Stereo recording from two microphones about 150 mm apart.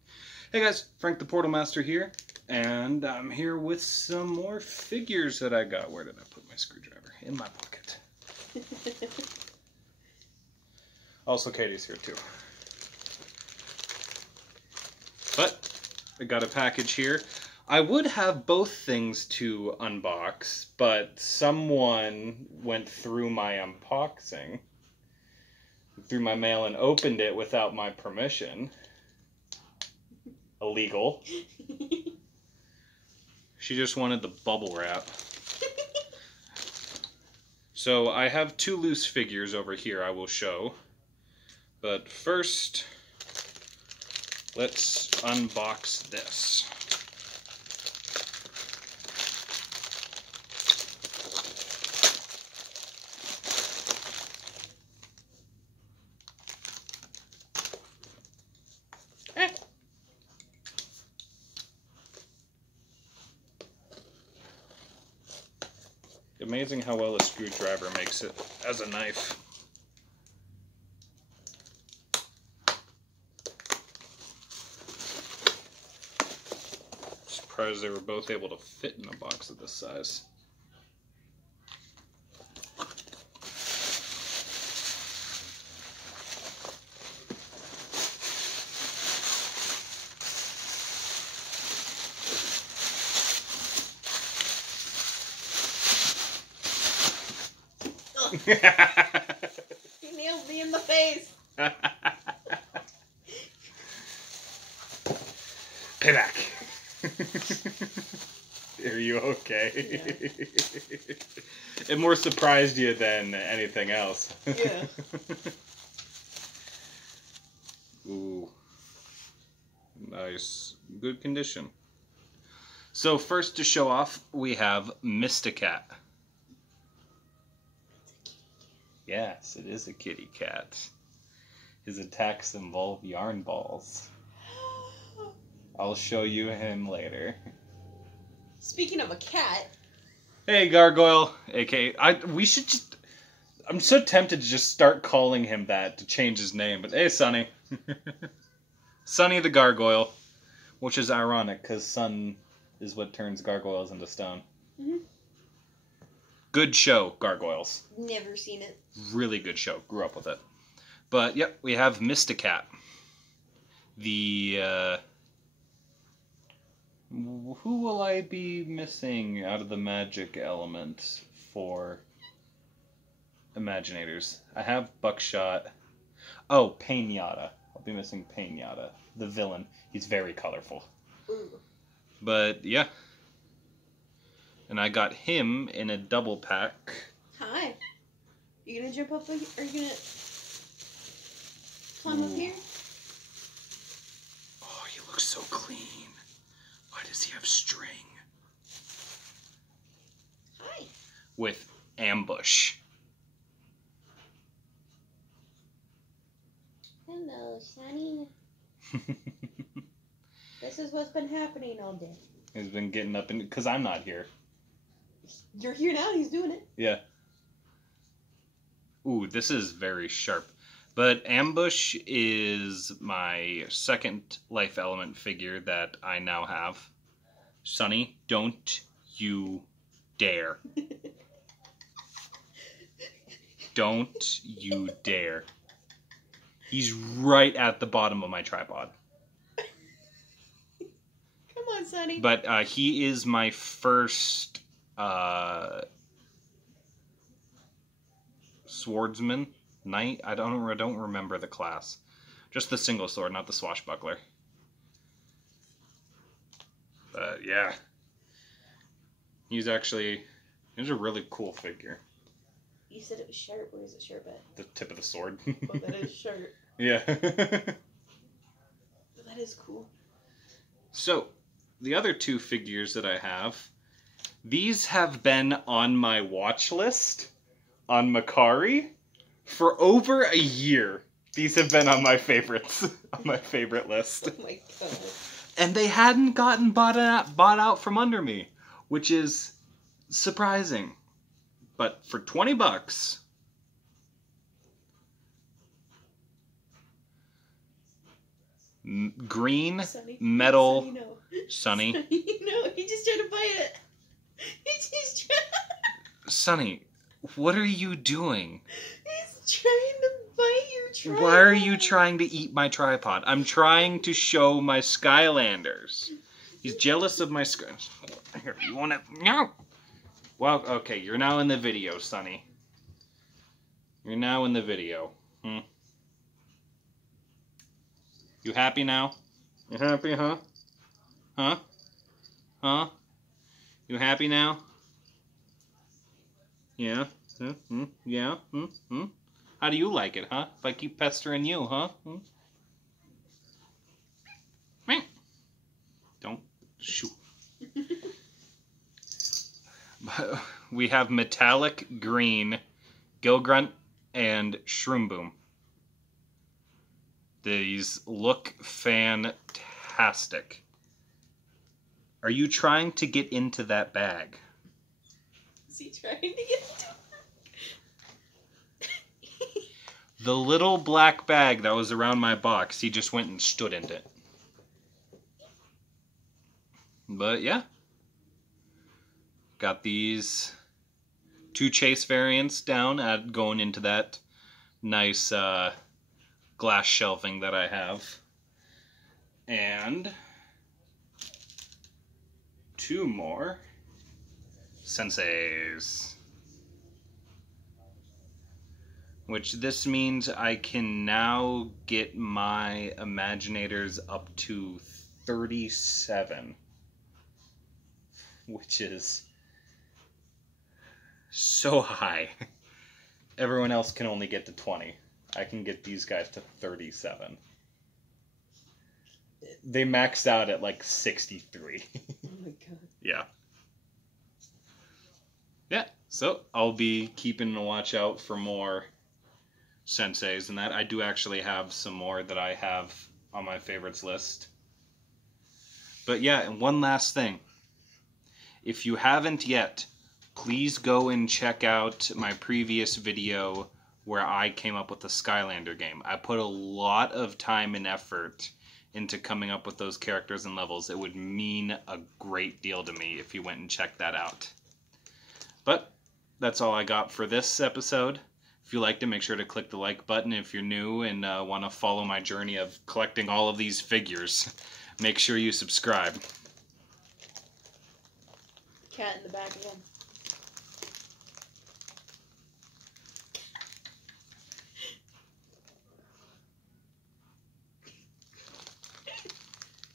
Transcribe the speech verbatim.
Hey guys, Frank the Portal Master here, and I'm here with some more figures that I got. Where did I put my screwdriver? In my pocket. Also, Katie's here too. But I got a package here. I would have both things to unbox, but someone went through my unboxing, through my mail, and opened it without my permission. Illegal. She just wanted the bubble wrap. So I have two loose figures over here I will show. But first, let's unbox this. Amazing how well a screwdriver makes it as a knife. Surprised they were both able to fit in a box of this size. He nailed me in the face. Payback. Are you okay? Yeah. It more surprised you than anything else. Yeah. Ooh. Nice. Good condition. So first to show off, we have Mysticat. Yes, it is a kitty cat. His attacks involve yarn balls. I'll show you him later. Speaking of a cat. Hey, Gargoyle, aka I. We should just. I'm so tempted to just start calling him that to change his name. But hey, Sunny. Sunny the Gargoyle, which is ironic because sun is what turns gargoyles into stone. Mm-hmm. Good show, Gargoyles. Never seen it. Really good show. Grew up with it. But, yep, we have Mysticat. The, uh... who will I be missing out of the magic element for Imaginators? I have Buckshot. Oh, Painata. I'll be missing Painata, the villain. He's very colorful. Ooh. But, yeah. And I got him in a double pack. Hi. You gonna jump up? Are you gonna climb Ooh. up here? Oh, he looks so clean. Why does he have string? Hi. With ambush. Hello, Sunny. This is what's been happening all day. He's been getting up in because I'm not here. You're here now, he's doing it. Yeah. Ooh, this is very sharp. But Ambush is my second life element figure that I now have. Sunny, don't you dare. Don't you dare. He's right at the bottom of my tripod. Come on, Sonny. But uh, he is my first uh, swordsman, knight. I don't, I don't remember the class. Just the single sword, not the swashbuckler. But yeah, he's actually, he's a really cool figure. You said it was sharp. Where is it sharp at? The tip of the sword. Oh, that is sharp. Yeah. That is cool. So, the other two figures that I have, these have been on my watch list on Mercari for over a year. These have been on my favorites, on my favorite list. Oh my god. And they hadn't gotten bought out, bought out from under me, which is surprising. But for twenty bucks, green Sonny. metal Sonny, no. Sonny. Sonny, no, he just tried to buy it. He just tried. Sonny, what are you doing? He's trying to bite your tripod. Why are you trying to eat my tripod? I'm trying to show my Skylanders. He's jealous of my Sky. Here, you want it? No. Well, okay, you're now in the video, Sonny. You're now in the video. Hmm. You happy now? You happy, huh? Huh? Huh? You happy now? Yeah? Hmm? Hmm? Yeah? Hmm? Hmm? How do you like it, huh? If I keep pestering you, huh? Hmm? Don't shoot. We have metallic green, Gilgrunt, and Shroomboom. These look fantastic. Are you trying to get into that bag? Is he trying to get into it? The little black bag that was around my box, he just went and stood in it. But yeah. Got these two chase variants down at going into that nice uh, glass shelving that I have. And two more Senseis. Which this means I can now get my Imaginators up to thirty-seven. Which is so high. Everyone else can only get to twenty. I can get these guys to thirty-seven. They maxed out at like sixty-three. Oh my god. Yeah. Yeah, so I'll be keeping a watch out for more Senseis and that. I do actually have some more that I have on my favorites list. But yeah, and one last thing. If you haven't yet, please go and check out my previous video where I came up with the Skylander game. I put a lot of time and effort into coming up with those characters and levels. It would mean a great deal to me if you went and checked that out. But that's all I got for this episode. If you liked it, make sure to click the like button. If you're new and uh, want to follow my journey of collecting all of these figures, make sure you subscribe. Cat in the back again.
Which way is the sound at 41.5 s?
Centre (ahead or behind).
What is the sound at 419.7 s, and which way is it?
Speech, 15° left (ahead or behind).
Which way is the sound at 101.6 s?
5° left (ahead or behind).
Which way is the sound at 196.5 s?
5° left (ahead or behind).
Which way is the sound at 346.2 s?
5° left (ahead or behind).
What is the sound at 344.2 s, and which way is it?
Dog, 15° right (ahead or behind).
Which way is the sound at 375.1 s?
85° left.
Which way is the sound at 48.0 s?
5° left (ahead or behind).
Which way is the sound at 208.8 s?
10° left (ahead or behind).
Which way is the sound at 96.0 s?
5° right (ahead or behind).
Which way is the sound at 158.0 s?
55° left (ahead or behind).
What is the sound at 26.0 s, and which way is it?
Speech, 15° left (ahead or behind).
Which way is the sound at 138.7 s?
55° left (ahead or behind).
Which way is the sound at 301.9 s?
55° left (ahead or behind).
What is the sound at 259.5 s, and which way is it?
Speech, 5° left (ahead or behind).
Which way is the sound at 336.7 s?
10° left (ahead or behind).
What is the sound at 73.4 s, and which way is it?
Crushing, centre (ahead or behind).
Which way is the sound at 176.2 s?
10° right (ahead or behind).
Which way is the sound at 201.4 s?
5° left (ahead or behind).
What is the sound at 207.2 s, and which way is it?
A woman's voice, 55° left (ahead or behind).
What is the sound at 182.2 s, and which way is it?
Speech, centre (ahead or behind).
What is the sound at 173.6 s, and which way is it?
Speech, 10° right (ahead or behind).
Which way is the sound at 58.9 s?
10° left (ahead or behind).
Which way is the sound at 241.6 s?
55° left (ahead or behind).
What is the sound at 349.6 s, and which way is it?
Speech, centre (ahead or behind).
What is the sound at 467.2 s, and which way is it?
Bird, 15° right (ahead or behind).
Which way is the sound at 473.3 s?
50° left (ahead or behind).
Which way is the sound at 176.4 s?
10° left (ahead or behind).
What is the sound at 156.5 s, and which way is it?
Speech, 5° left (ahead or behind).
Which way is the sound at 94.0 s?
5° left (ahead or behind).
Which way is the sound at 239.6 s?
60° left (ahead or behind).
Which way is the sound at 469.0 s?
50° left (ahead or behind).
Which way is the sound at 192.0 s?
55° left (ahead or behind).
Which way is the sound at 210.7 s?
55° left (ahead or behind).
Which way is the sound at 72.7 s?
Centre (ahead or behind).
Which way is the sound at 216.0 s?
55° left (ahead or behind).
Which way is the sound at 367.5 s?
50° left (ahead or behind).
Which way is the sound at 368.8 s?
60° left (ahead or behind).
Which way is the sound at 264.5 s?
10° left (ahead or behind).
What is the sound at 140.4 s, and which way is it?
Speech, 5° right (ahead or behind).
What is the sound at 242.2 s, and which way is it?
Speech, centre (ahead or behind).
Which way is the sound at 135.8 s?
20° left (ahead or behind).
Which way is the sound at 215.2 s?
55° left (ahead or behind).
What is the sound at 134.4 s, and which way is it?
Wheeze, 55° left (ahead or behind).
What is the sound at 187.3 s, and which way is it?
A woman's voice, 55° left (ahead or behind).